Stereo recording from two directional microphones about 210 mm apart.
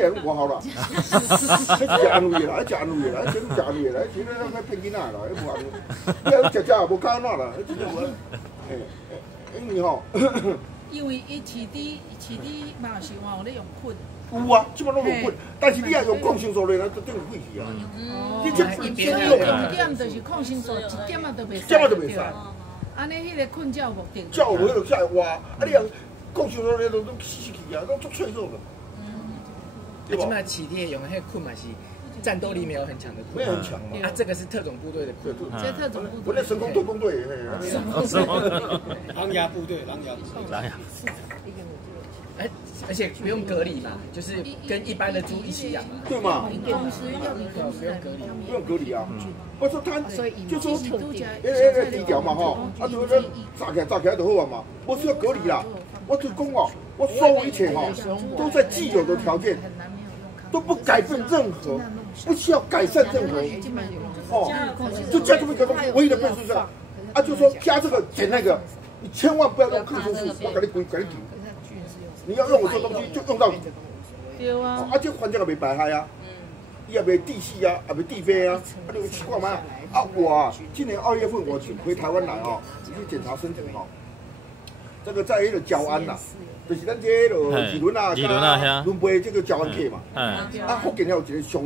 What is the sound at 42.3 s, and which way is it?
Speech, 45° left (ahead or behind).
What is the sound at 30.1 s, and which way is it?
Speech, 45° left (ahead or behind).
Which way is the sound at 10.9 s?
50° right (ahead or behind).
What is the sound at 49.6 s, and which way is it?
A man's voice, 10° left (ahead or behind).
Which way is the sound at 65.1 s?
10° left (ahead or behind).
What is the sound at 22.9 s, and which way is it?
A woman's voice, 50° right (ahead or behind).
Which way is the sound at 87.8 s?
5° left (ahead or behind).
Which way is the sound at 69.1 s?
15° left (ahead or behind).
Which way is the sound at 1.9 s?
10° right (ahead or behind).